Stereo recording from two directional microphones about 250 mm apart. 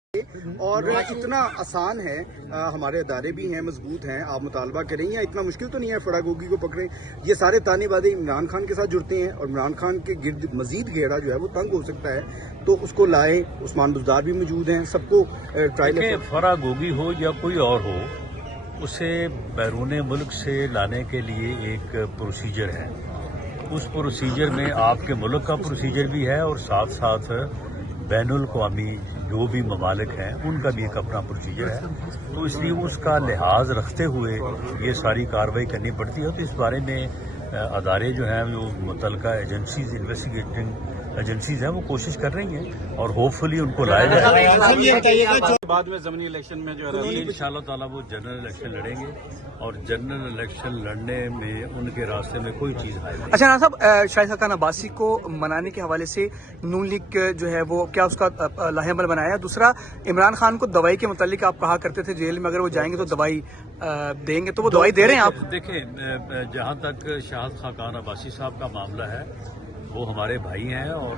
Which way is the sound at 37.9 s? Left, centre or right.
Centre.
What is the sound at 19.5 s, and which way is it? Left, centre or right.
Speech, centre.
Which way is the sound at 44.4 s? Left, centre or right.
Left.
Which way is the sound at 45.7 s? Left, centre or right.
Right.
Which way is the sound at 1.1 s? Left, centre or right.
Centre.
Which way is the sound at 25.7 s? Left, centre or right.
Centre.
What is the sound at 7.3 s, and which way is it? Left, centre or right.
Speech, centre.